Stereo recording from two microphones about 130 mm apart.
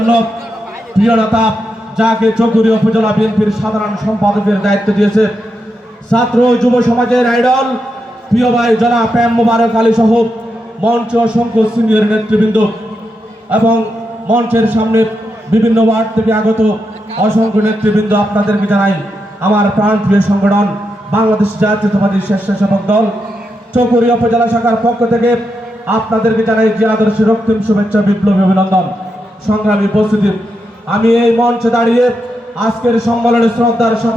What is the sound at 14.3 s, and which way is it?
A man's voice, 15° right (ahead or behind).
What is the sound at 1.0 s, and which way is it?
A man's voice, 5° right (ahead or behind).